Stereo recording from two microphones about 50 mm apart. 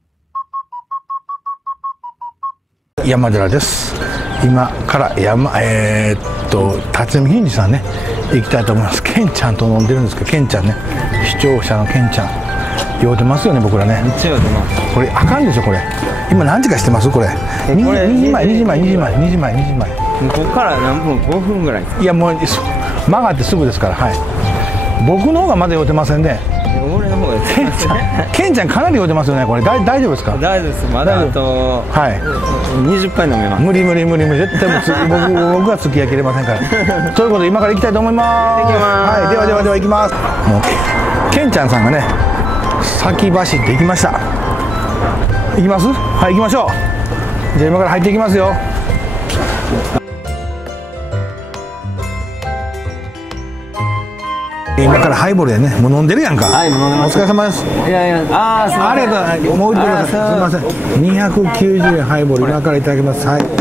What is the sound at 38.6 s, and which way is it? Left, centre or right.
Music, right.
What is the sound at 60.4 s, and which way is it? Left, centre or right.
Speech, right.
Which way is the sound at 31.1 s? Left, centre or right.
Right.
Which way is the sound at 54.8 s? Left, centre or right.
Centre.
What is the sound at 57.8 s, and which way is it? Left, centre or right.
Speech, left.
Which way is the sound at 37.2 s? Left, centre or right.
Right.